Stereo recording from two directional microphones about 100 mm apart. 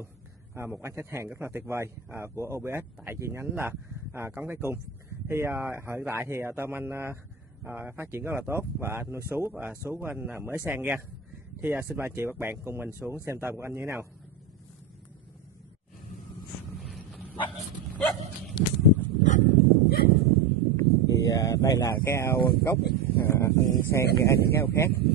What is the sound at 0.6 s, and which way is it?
A man's voice, 25° right (ahead or behind).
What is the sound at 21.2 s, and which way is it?
Speech, 35° left (ahead or behind).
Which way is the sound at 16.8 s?
Centre (ahead or behind).